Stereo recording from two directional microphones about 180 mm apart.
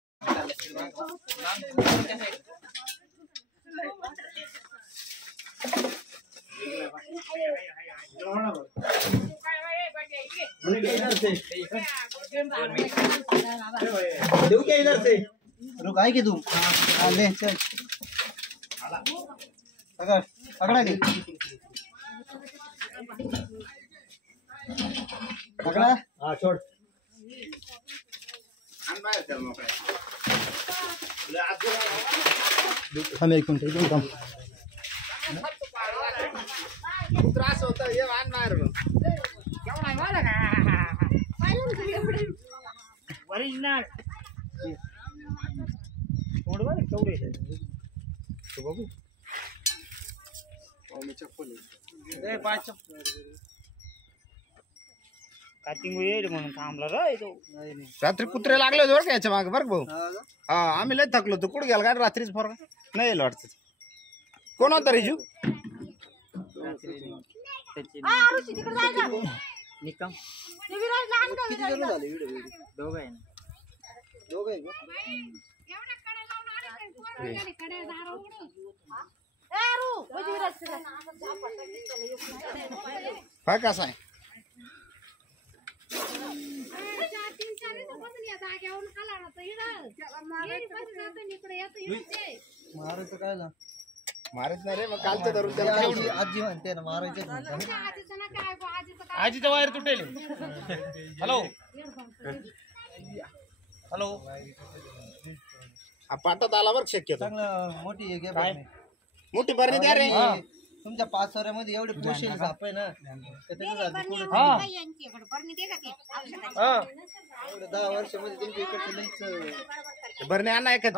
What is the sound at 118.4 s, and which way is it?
A woman's voice, 5° left (ahead or behind).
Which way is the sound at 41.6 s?
50° right (ahead or behind).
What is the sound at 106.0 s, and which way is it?
Speech, 30° left (ahead or behind).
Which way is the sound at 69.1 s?
30° left (ahead or behind).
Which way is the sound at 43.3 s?
20° right (ahead or behind).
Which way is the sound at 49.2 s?
55° right (ahead or behind).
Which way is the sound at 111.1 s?
30° left (ahead or behind).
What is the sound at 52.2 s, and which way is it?
Speech, 15° right (ahead or behind).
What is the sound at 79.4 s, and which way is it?
Speech, 10° right (ahead or behind).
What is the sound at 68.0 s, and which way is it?
A child's voice, centre (ahead or behind).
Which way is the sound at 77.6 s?
20° left (ahead or behind).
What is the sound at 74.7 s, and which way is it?
Speech, 25° left (ahead or behind).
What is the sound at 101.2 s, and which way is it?
A woman's voice, centre (ahead or behind).